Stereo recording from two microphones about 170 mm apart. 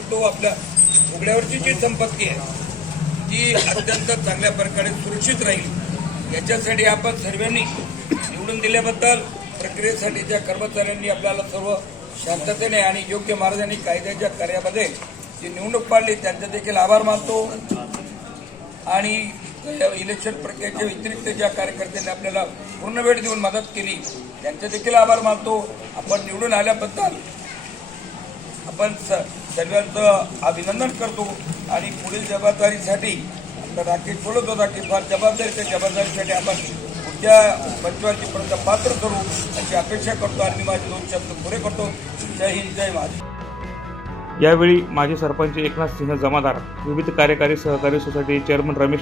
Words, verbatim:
तो आपल्या उघड्यावरची जी संपत्ती आहे ती अत्यंत चांगल्या प्रकारे सुरक्षित राहील याच्यासाठी आपण सर्वांनी निवडून दिल्याबद्दल प्रक्रियेसाठी ज्या कर्मचाऱ्यांनी आपल्याला सर्व शांततेने आणि योग्य मार्गाने कायद्याच्या कार्यामध्ये जी निवडणूक पाडली त्यांचे देखील आभार मानतो आणि इलेक्शन प्रक्रियेच्या व्यतिरिक्त ज्या कार्यकर्त्यांनी आपल्याला पूर्ण वेळ देऊन मदत केली त्यांचे देखील आभार मानतो. आपण निवडून आल्याबद्दल आपण सर्वांचं अभिनंदन करतो आणि पुढील जबाबदारीसाठी राकेश बोलत होता की फार जबाबदारीच्या जबाबदारीसाठी आपण पुढच्या पंचवार्षिक पर्यंत पात्र करू अशी अपेक्षा करतो आणि मी माझे दोन शब्द पुरे करतो. जय हिंद जय महाराष्ट्र. यावेळी माजी सरपंच एकनाथ सिंह जमादार, विविध कार्यकारी सहकारी सोसायटी चेअरमन रमेश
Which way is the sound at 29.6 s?
10° right (ahead or behind).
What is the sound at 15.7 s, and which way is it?
Speech, 15° right (ahead or behind).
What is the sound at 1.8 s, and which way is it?
A man's voice, 65° right (ahead or behind).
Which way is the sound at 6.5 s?
70° right (ahead or behind).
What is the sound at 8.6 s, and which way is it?
A man's voice, 70° right (ahead or behind).